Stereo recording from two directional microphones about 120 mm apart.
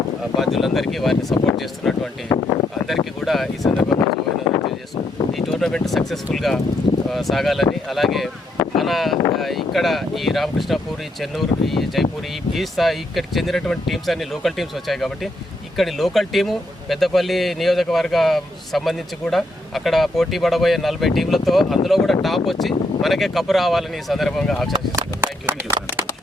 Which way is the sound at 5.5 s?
5° left (ahead or behind).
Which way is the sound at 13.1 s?
Centre (ahead or behind).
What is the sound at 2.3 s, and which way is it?
Speech, 20° left (ahead or behind).